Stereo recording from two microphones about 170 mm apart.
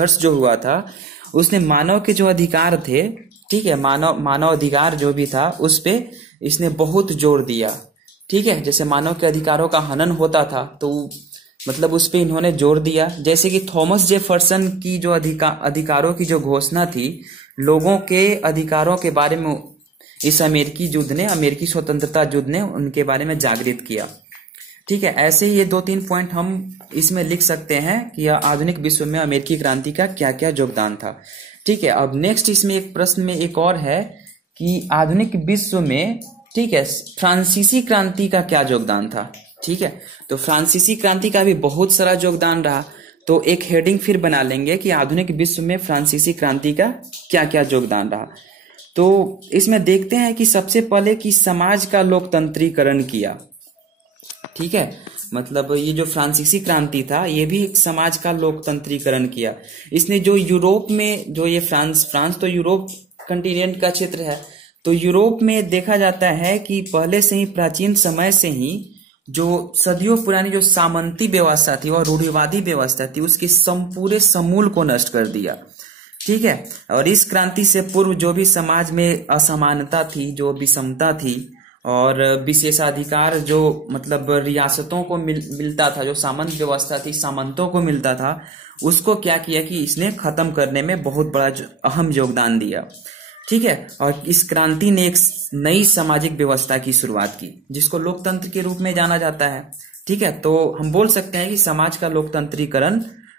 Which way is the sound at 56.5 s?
50° right (ahead or behind).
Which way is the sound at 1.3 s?
55° right (ahead or behind).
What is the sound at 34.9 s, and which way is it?
A woman's voice, 20° right (ahead or behind).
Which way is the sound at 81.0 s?
45° right (ahead or behind).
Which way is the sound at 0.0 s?
40° right (ahead or behind).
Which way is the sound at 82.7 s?
35° right (ahead or behind).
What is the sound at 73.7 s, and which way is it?
Speech, 35° right (ahead or behind).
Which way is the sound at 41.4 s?
45° right (ahead or behind).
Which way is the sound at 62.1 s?
40° right (ahead or behind).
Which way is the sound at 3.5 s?
35° right (ahead or behind).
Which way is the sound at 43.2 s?
50° right (ahead or behind).